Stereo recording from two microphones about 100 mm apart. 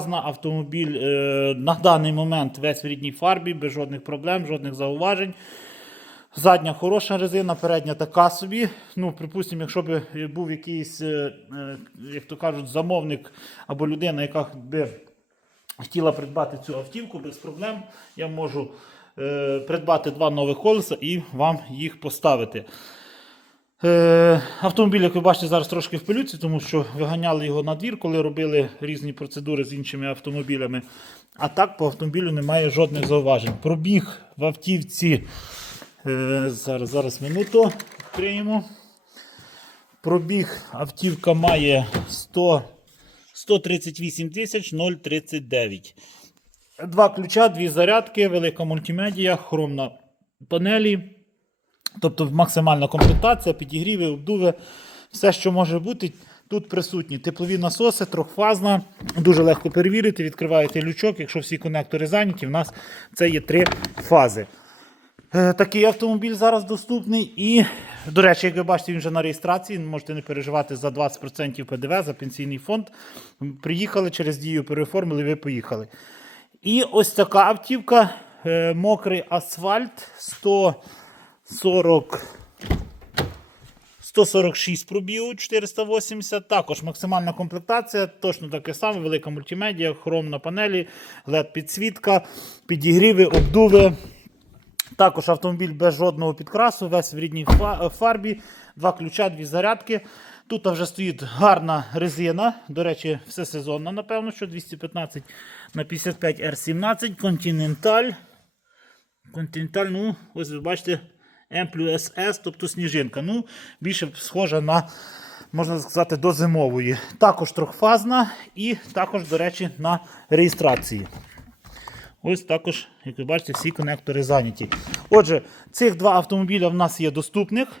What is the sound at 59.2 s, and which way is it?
A man's voice, 40° left (ahead or behind).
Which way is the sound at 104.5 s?
20° left (ahead or behind).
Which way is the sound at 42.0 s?
45° left (ahead or behind).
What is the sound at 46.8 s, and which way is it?
A man's voice, 30° left (ahead or behind).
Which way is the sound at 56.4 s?
50° left (ahead or behind).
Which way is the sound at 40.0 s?
35° left (ahead or behind).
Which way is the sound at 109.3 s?
20° left (ahead or behind).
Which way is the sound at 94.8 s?
30° left (ahead or behind).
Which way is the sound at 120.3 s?
35° left (ahead or behind).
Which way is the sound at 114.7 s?
35° left (ahead or behind).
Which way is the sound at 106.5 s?
25° left (ahead or behind).